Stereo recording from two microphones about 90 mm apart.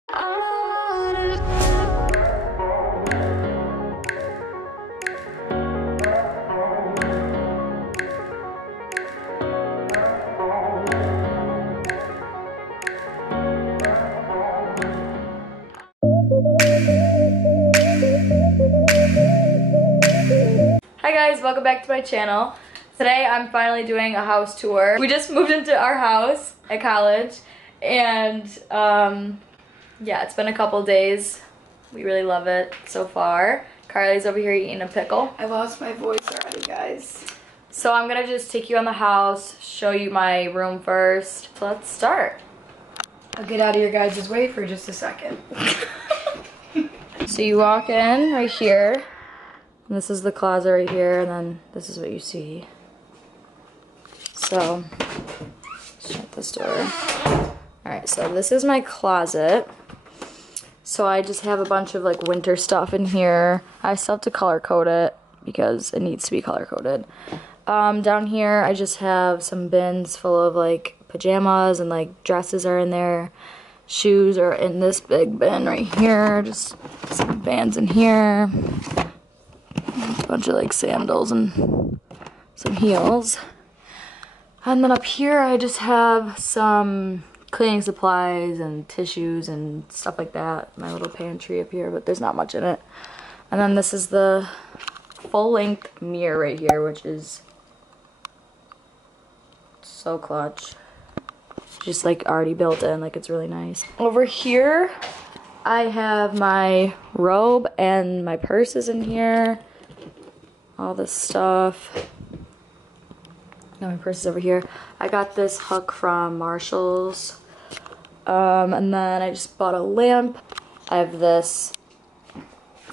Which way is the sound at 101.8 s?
Centre (ahead or behind).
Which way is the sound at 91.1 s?
Centre (ahead or behind).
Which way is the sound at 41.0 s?
5° right (ahead or behind).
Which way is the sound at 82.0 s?
Centre (ahead or behind).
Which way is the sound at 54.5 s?
5° left (ahead or behind).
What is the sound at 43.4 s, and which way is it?
Speech, 25° right (ahead or behind).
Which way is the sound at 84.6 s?
5° right (ahead or behind).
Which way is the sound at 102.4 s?
Centre (ahead or behind).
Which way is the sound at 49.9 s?
5° right (ahead or behind).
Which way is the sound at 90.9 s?
25° right (ahead or behind).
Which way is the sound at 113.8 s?
Centre (ahead or behind).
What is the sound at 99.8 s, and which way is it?
Speech, centre (ahead or behind).